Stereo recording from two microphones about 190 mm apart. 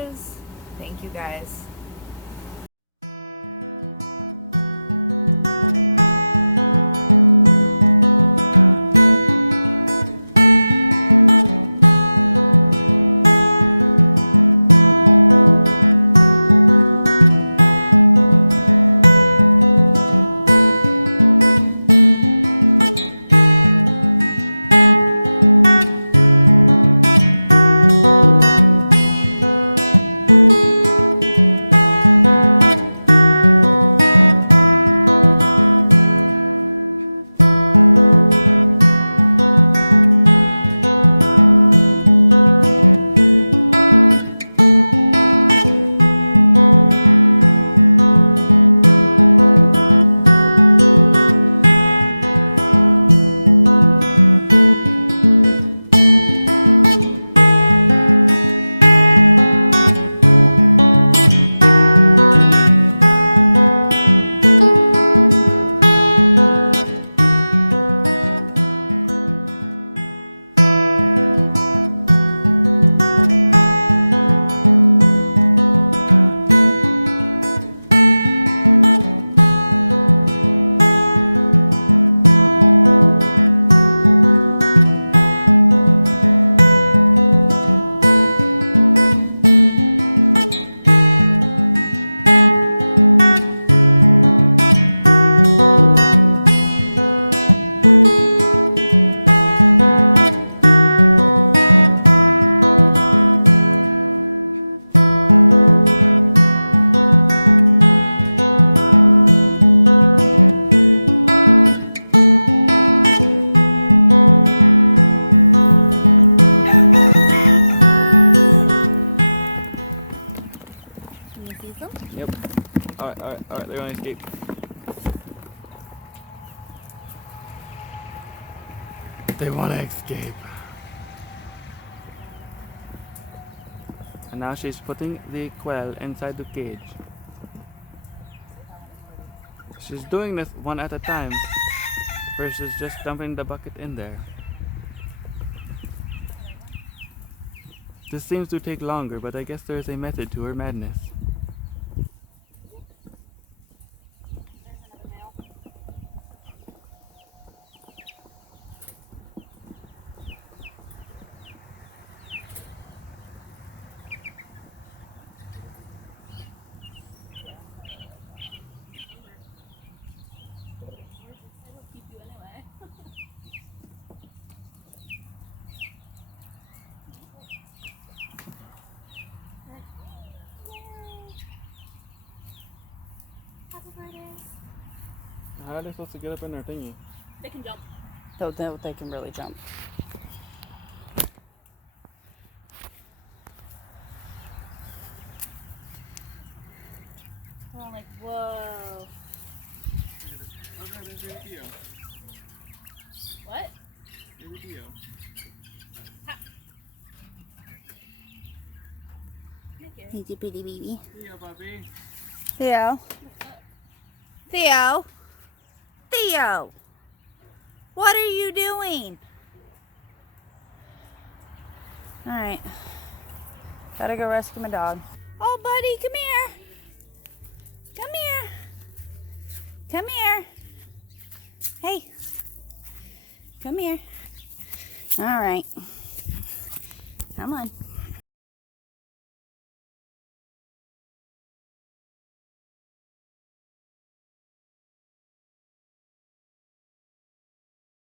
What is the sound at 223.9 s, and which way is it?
Speech, 5° left (ahead or behind).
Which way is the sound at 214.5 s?
25° left (ahead or behind).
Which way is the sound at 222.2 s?
20° left (ahead or behind).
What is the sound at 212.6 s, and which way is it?
A woman's voice, 15° left (ahead or behind).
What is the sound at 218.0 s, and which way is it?
A woman's voice, 20° left (ahead or behind).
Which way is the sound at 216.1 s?
15° left (ahead or behind).